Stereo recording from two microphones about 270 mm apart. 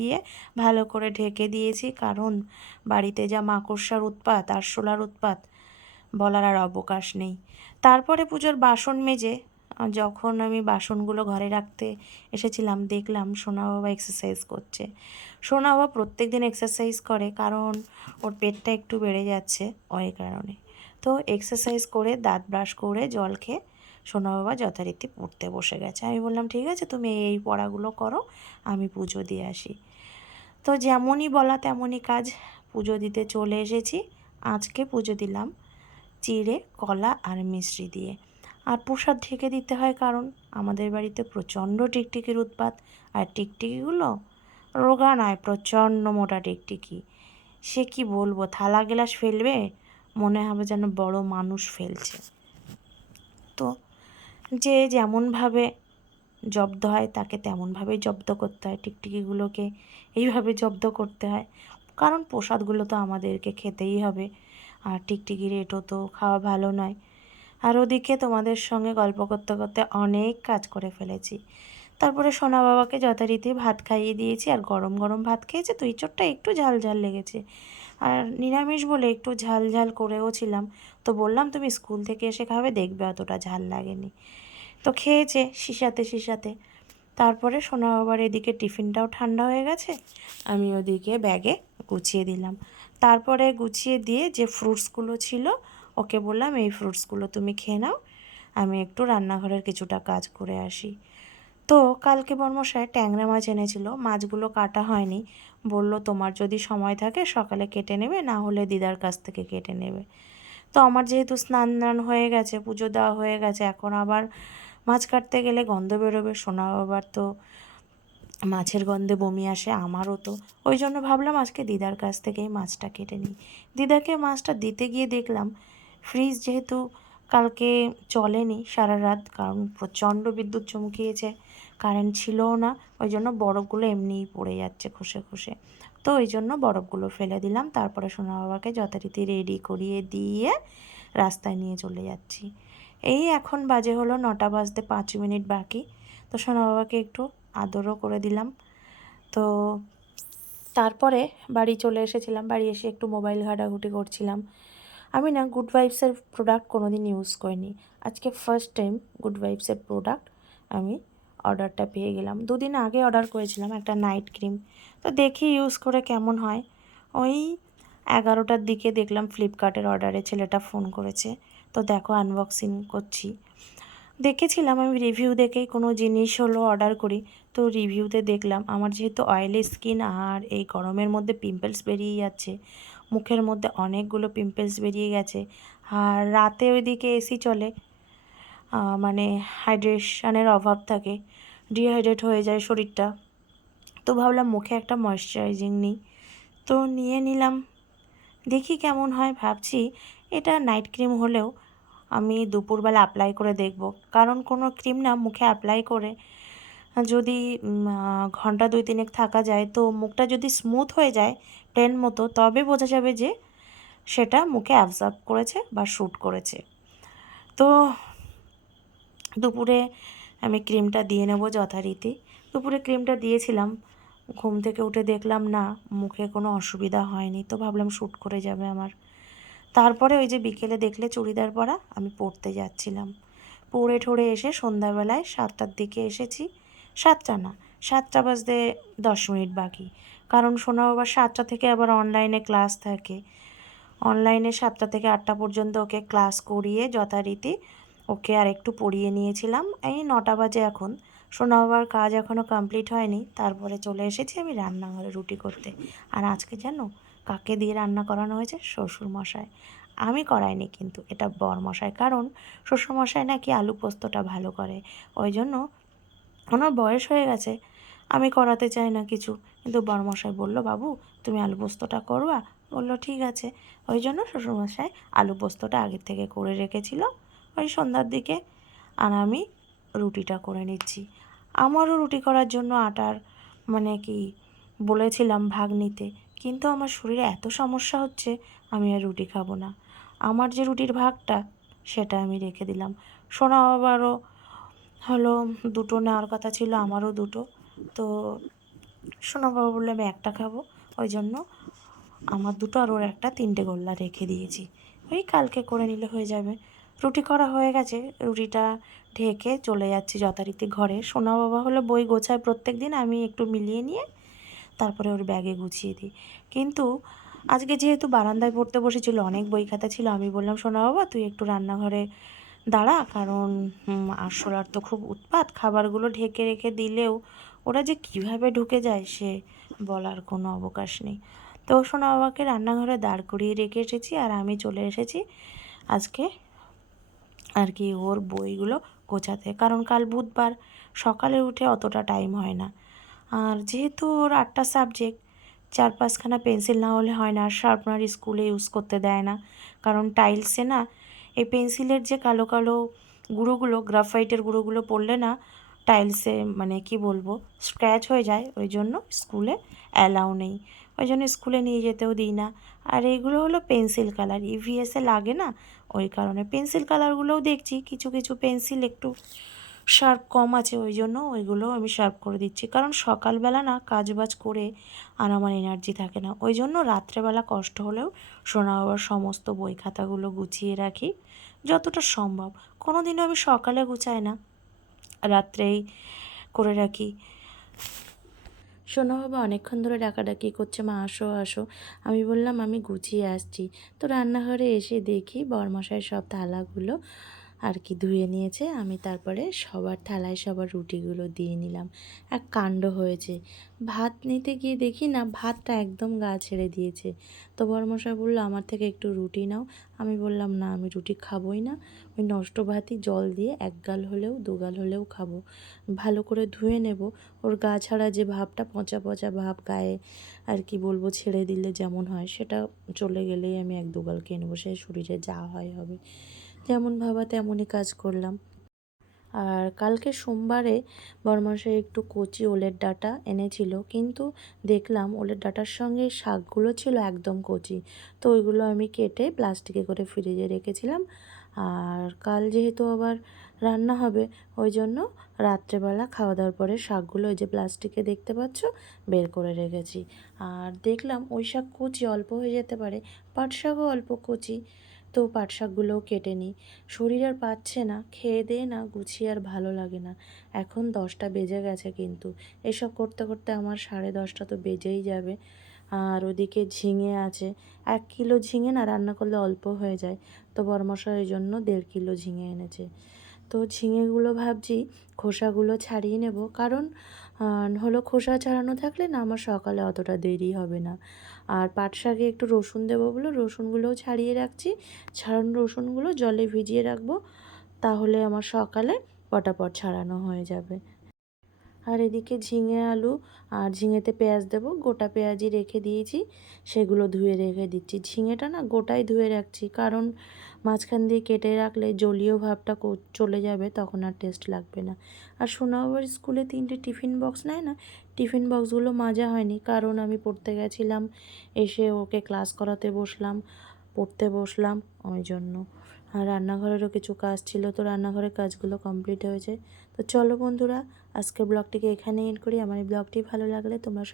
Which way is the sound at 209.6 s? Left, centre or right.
Right.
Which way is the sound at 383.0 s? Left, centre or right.
Centre.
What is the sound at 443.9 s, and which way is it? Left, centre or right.
Speech, right.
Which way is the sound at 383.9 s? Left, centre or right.
Centre.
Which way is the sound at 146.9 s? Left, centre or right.
Centre.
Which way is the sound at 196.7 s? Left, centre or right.
Right.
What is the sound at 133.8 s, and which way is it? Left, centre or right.
Speech, centre.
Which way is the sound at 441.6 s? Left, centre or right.
Right.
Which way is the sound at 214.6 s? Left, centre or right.
Centre.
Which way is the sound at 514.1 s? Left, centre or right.
Right.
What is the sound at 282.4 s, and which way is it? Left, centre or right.
Speech, centre.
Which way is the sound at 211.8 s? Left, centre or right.
Right.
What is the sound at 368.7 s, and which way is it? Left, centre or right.
Speech, right.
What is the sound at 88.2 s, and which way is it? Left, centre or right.
Speech, centre.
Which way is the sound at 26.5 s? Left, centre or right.
Centre.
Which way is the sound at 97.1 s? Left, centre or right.
Right.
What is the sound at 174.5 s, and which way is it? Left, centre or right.
Speech, right.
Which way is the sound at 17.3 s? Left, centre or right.
Right.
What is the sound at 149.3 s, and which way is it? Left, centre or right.
Speech, right.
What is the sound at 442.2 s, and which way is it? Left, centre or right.
Speech, left.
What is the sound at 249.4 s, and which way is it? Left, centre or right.
Speech, right.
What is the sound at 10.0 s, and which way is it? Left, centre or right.
Speech, right.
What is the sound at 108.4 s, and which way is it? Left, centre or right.
Speech, right.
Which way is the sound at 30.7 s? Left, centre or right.
Centre.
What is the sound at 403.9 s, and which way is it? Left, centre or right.
Speech, centre.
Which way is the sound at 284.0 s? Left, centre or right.
Centre.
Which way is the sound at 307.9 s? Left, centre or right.
Right.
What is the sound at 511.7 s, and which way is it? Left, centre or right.
Speech, right.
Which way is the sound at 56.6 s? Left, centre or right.
Right.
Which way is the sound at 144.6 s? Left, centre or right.
Centre.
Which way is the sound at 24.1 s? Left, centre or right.
Right.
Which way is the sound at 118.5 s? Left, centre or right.
Centre.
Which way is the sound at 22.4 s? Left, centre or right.
Right.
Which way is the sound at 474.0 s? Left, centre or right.
Right.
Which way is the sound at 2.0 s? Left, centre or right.
Right.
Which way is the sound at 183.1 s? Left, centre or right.
Right.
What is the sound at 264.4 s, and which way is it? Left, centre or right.
Speech, centre.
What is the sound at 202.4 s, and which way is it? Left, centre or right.
Speech, centre.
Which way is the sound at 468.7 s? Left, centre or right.
Right.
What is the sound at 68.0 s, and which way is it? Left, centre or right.
Speech, centre.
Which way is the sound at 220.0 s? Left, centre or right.
Centre.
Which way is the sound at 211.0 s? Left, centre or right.
Centre.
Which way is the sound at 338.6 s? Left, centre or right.
Right.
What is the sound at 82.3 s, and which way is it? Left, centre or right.
A woman's voice, right.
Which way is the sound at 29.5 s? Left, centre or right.
Centre.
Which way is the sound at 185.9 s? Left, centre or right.
Right.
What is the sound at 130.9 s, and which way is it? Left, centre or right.
Speech, centre.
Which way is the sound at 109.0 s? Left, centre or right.
Centre.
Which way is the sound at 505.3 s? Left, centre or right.
Right.